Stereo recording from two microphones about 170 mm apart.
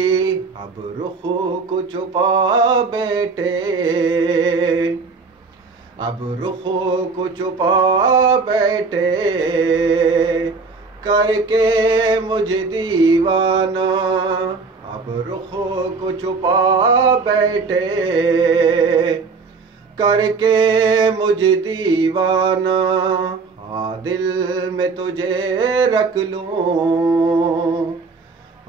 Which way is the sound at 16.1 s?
25° right (ahead or behind).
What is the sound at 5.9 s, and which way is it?
Male singing, 25° right (ahead or behind).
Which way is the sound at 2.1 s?
30° right (ahead or behind).